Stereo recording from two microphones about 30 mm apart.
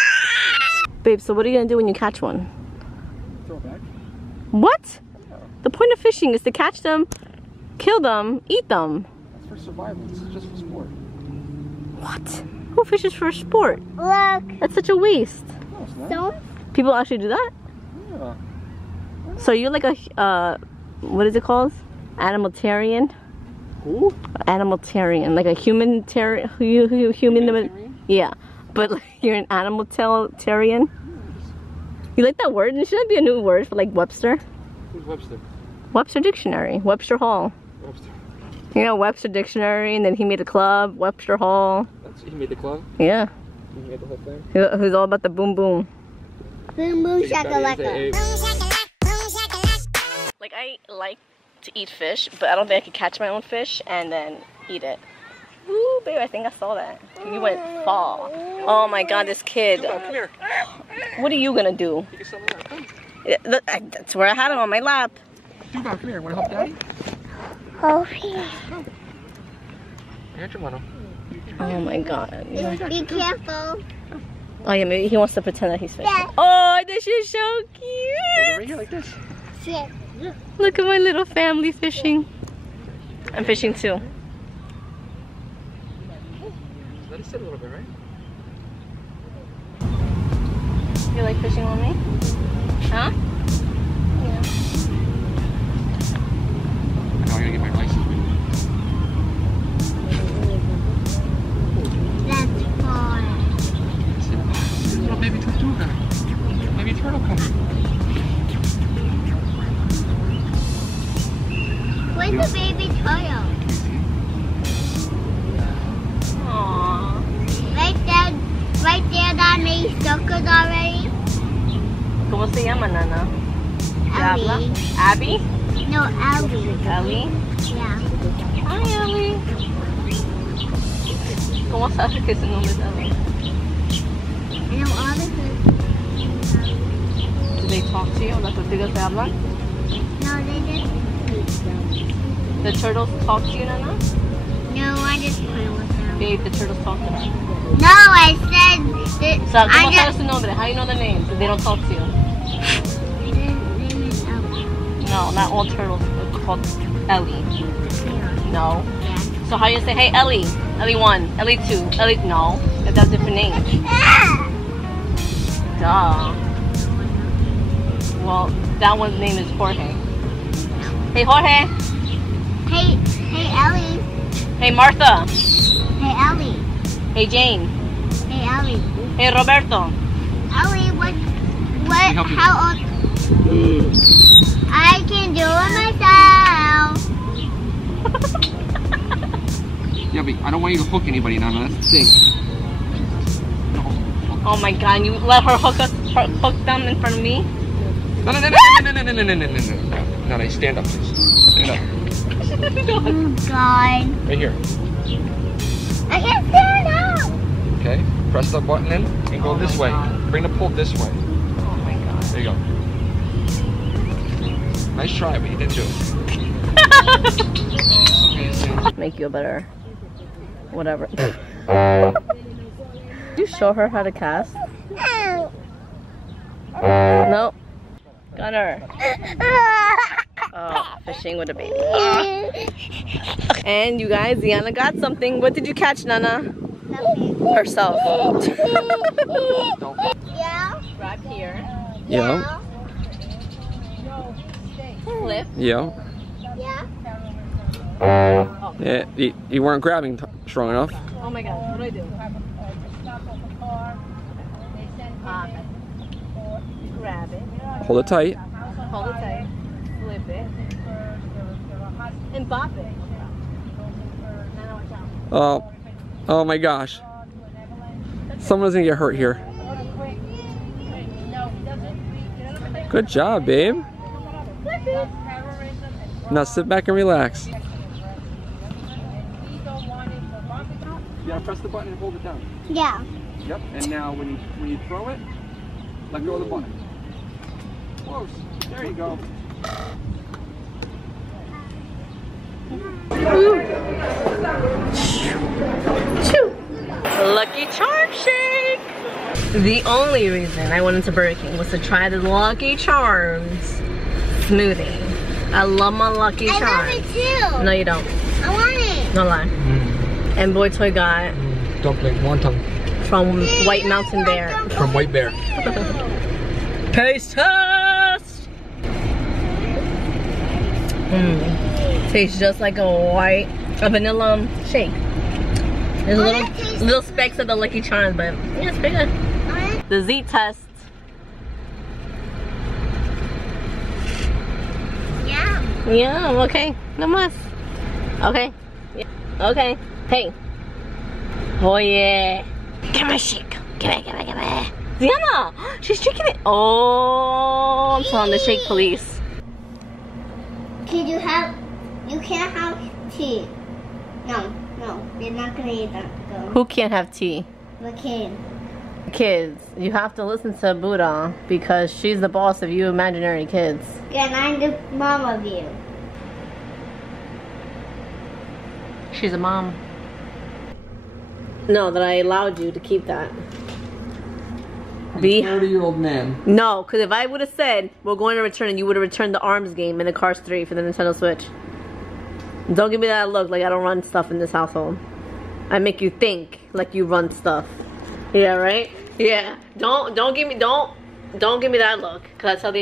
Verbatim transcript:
Babe, so what are you gonna do when you catch one? Throw it back. What? Yeah. The point of fishing is to catch them, kill them, eat them. That's for survival. It's just for sport. What? Who fishes for sport? Look. That's such a waste. No, it's not. Don't. People actually do that? Yeah. So you're like a, uh, what is it called? Animalitarian? Who? Animalitarian, like a humanitarian, human, human, yeah. But like, you're an animalitarian. You like that word? It shouldn't be a new word for like Webster. Who's Webster? Webster Dictionary, Webster Hall. Webster. You know, Webster Dictionary, and then he made a club, Webster Hall. That's, he made the club? Yeah. He made the whole thing? He, who's all about the boom boom. Boom boom shakalaka. Like, I like to eat fish, but I don't think I could catch my own fish and then eat it. Ooh, babe, I think I saw that. You went fall. Oh my god, this kid. Come, on, come here. What are you gonna do? You can sell it out. Yeah, that's where I had it on my lap. Dubon, come here. Want to help Daddy? Oh, yeah. Oh my god. Be careful. Oh yeah, maybe he wants to pretend that he's fishing. Yeah. Oh, this is so cute. Hold it right here like this. Yeah. Look at my little family fishing. I'm fishing too. Let it sit a little bit, right? You like fishing with me? Huh? Yeah. Now I gotta get my license with you. That's fine. It's a little baby tortuga. Baby turtle coming. Where's the baby turtle? Aww. Right there, right there, that made circles already. ¿Cómo se llama, Nana? Abby. Abby? No, Ellie. Ellie? Yeah. Hi, Ellie. ¿Cómo sabes que su nombre es Ellie? I know all the kids. Do they talk to you? ¿Las tortugas te hablan? No, they just... The turtles talk to you, Nana? No, I just play with them. Babe, the turtles talk to them. No, I said that. So, ¿cómo sabes su nombre? How do you know the names if they don't talk to you? No, not all turtles are called Ellie. Yeah. No. Yeah. So how do you say, hey, Ellie? Ellie one, Ellie two, Ellie... No, that's different names. Duh. Well, that one's name is Jorge. Hey, Jorge. Hey, hey, Ellie. Hey, Martha. Hey, Ellie. Hey, Jane. Hey, Ellie. Hey, Roberto. Ellie, what, what, how old? I can do it myself. Yeah, but I don't want you to hook anybody, Nana. That's the thing. No. Oh my god, you let her hook us, hook them in front of me? No, no, no, no, no, no, no, no, no, no, no, no. No, no, stand up, please. Stand up. Oh god. Right here. I can't stand up. Okay, press the button in and go oh this way. God. Bring the pull this way. Oh my god. There you go. Nice try, but you didn't do it. Make you a better whatever. You show her how to cast? No. Gunner. Oh, fishing with a baby. Oh. And you guys, Ziana got something. What did you catch, Nana? Nothing. Herself. Yeah. Grab here. Yeah. Flip. Yeah. Yeah. Oh. Yeah. You, you weren't grabbing strong enough. Oh my god. What do I do? Um, grab it. Hold it tight. Hold it tight. Flip it. And bop it. Oh. Oh my gosh. Someone's gonna get hurt here. Good job, babe. Now sit back and relax. You gotta press the button and hold it down. Yeah. Yep. And now when you when you throw it, let go of the button. Close. There you go. Lucky Charm shake. The only reason I went into Burger King was to try the Lucky Charms smoothie. I love my Lucky Charms. I love it too. No, you don't. I want it. No lie. Mm. And Boy Toy got mm. dumpling, wonton. From White Mountain Bear. From White Bear. Taste test! Mm. Tastes just like a white, a vanilla shake. There's little, little specks of the Lucky Charms, but yeah, it's pretty good. The Z test. Yeah. Yeah, okay. No más. Okay. Yeah. Okay. Hey. Oh yeah. Give me a shake. Give me, give me, give me. Ziana, she's shaking it. Oh, I'm calling the shake police. Can you have, you can't have tea. No, no, you're not gonna eat that. Go. Who can't have tea? The kid. Kids, you have to listen to Buddha because she's the boss of you imaginary kids. And I'm the mom of you. She's a mom. No, that I allowed you to keep that. Be thirty-year-old man. No, because if I would have said we're going to return it, you would have returned the ARMS game and the Cars three for the Nintendo Switch. Don't give me that look like I don't run stuff in this household. I make you think like you run stuff. Yeah, right? Yeah. Don't don't give me don't don't give me that look because I tell the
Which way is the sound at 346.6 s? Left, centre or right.
Left.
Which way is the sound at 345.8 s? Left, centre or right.
Left.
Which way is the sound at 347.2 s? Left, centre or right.
Left.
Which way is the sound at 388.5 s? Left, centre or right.
Left.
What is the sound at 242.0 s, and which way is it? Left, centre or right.
Speech, centre.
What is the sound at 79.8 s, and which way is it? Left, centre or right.
Speech, centre.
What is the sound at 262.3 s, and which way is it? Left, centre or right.
Speech, centre.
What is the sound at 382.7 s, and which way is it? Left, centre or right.
Speech, left.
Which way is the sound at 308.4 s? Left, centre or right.
Centre.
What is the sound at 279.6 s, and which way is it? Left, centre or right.
Vehicle, right.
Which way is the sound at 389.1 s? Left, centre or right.
Left.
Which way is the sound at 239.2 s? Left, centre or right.
Right.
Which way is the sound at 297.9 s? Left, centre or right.
Centre.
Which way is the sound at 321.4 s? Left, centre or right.
Centre.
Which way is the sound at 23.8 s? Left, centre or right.
Centre.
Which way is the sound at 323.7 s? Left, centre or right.
Centre.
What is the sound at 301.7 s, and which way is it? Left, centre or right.
Speech, centre.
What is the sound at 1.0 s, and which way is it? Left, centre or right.
Speech, centre.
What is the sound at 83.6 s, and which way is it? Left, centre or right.
A woman's voice, centre.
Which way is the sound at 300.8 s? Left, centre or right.
Centre.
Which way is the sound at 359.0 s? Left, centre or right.
Right.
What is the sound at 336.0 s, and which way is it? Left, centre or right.
Speech, centre.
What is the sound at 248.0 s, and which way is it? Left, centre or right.
Speech, centre.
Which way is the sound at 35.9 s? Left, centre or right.
Left.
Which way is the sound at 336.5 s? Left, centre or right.
Left.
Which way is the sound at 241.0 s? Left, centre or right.
Centre.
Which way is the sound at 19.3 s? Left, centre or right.
Left.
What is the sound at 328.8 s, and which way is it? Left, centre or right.
Speech, centre.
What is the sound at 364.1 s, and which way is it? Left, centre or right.
A woman's voice, left.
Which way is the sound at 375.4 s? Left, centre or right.
Centre.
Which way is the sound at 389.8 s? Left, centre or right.
Centre.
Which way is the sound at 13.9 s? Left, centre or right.
Left.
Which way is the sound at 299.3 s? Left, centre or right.
Right.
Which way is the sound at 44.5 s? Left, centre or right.
Left.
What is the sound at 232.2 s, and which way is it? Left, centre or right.
Speech, centre.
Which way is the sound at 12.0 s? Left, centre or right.
Centre.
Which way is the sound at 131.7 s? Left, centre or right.
Centre.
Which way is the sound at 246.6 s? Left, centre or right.
Right.